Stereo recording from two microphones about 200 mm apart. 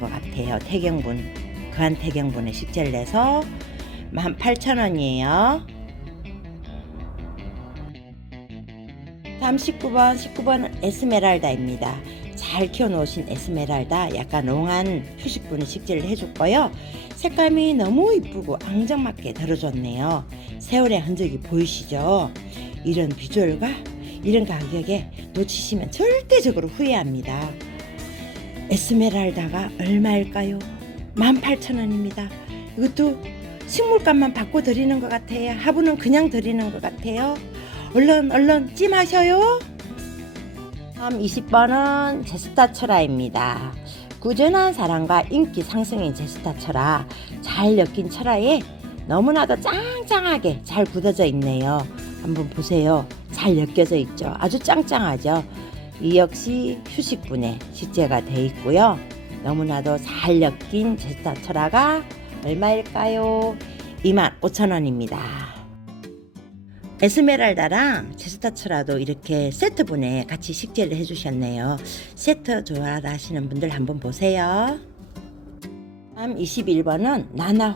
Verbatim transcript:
것 같아요. 태경분, 그한 태경분에 식재를 내서 만 팔천 원이에요. 다음 십구 번, 십구 번은 에스메랄다입니다. 잘 키워놓으신 에스메랄다, 약간 롱한 표식분을 식재를 해줄 거요. 색감이 너무 이쁘고 앙증맞게 들어줬네요. 세월의 흔적이 보이시죠? 이런 비주얼과 이런 가격에 놓치시면 절대적으로 후회합니다. 에스메랄다가 얼마일까요? 만 팔천 원입니다. 이것도 식물값만 받고 드리는 것 같아요. 화분은 그냥 드리는 것 같아요. 얼른 얼른 찜하셔요. 다음 이십 번은 제스타철화입니다. 꾸준한 사랑과 인기 상승인 제스타철화, 잘 엮인 철화에 너무나도 짱짱하게 잘 굳어져 있네요. 한번 보세요. 잘 엮여져 있죠. 아주 짱짱하죠. 이 역시 휴식분에 식재가 되어 있고요. 너무나도 잘 엮인 제스타철화가 얼마일까요? 이만 오천 원입니다. 에스메랄다랑 제스타철화도 이렇게 세트분에 같이 식재를 해주셨네요. 세트 좋아하시는 분들 한번 보세요. 다음 이십일 번은 나나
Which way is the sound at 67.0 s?
40° right (ahead or behind).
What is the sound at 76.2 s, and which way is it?
Speech, 30° right (ahead or behind).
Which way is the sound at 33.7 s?
30° right (ahead or behind).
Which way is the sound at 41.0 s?
25° right (ahead or behind).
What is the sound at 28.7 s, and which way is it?
Speech, 35° right (ahead or behind).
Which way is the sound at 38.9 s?
35° right (ahead or behind).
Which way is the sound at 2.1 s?
35° right (ahead or behind).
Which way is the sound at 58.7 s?
25° right (ahead or behind).